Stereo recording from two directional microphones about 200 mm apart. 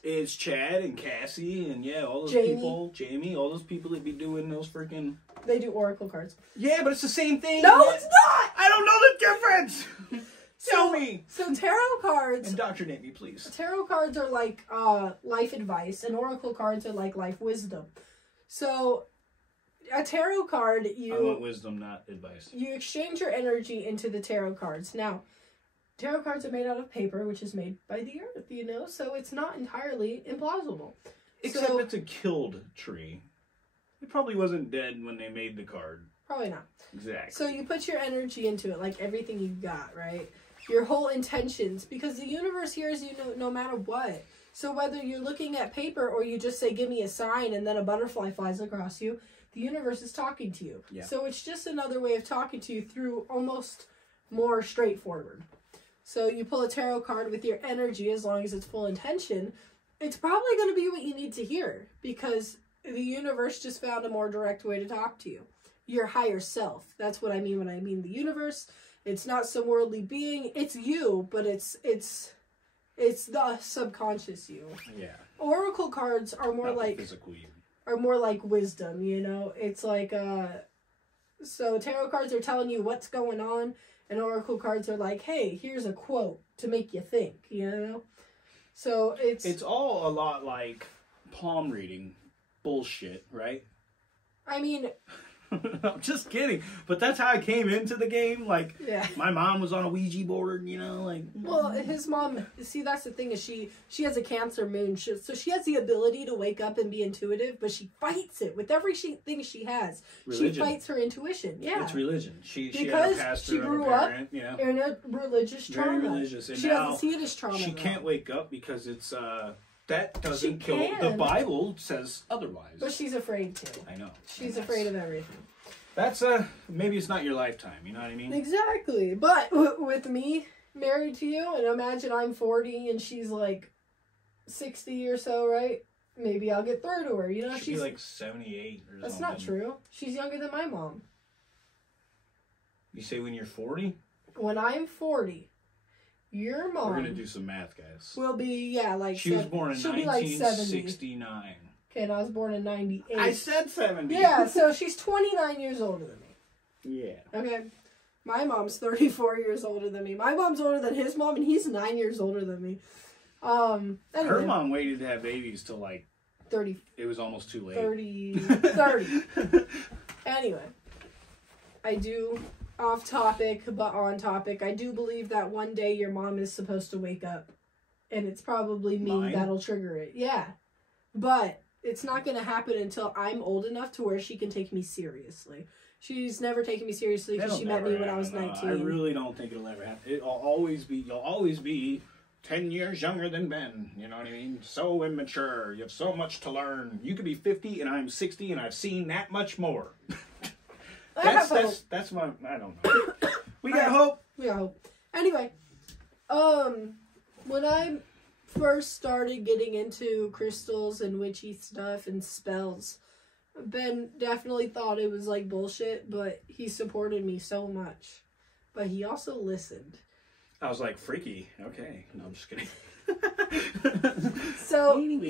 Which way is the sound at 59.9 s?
15° left (ahead or behind).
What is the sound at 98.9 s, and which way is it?
A woman's voice, 15° left (ahead or behind).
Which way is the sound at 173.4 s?
15° left (ahead or behind).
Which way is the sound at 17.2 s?
10° left (ahead or behind).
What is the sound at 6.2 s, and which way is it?
Speech, centre (ahead or behind).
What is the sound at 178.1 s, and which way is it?
Speech, 10° left (ahead or behind).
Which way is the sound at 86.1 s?
10° left (ahead or behind).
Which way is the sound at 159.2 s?
15° left (ahead or behind).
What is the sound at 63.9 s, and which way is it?
Speech, centre (ahead or behind).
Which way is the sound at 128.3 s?
15° left (ahead or behind).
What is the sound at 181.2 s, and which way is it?
Speech, 15° left (ahead or behind).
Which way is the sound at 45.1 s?
15° left (ahead or behind).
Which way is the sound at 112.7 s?
Centre (ahead or behind).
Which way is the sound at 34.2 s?
Centre (ahead or behind).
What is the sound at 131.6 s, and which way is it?
A woman's voice, 10° left (ahead or behind).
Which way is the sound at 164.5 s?
5° right (ahead or behind).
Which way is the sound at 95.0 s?
5° right (ahead or behind).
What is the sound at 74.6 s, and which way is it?
Speech, centre (ahead or behind).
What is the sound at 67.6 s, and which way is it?
Speech, 15° left (ahead or behind).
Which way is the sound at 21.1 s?
Centre (ahead or behind).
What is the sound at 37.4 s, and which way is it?
A woman's voice, 15° left (ahead or behind).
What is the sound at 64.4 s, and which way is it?
Speech, 15° left (ahead or behind).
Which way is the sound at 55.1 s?
10° left (ahead or behind).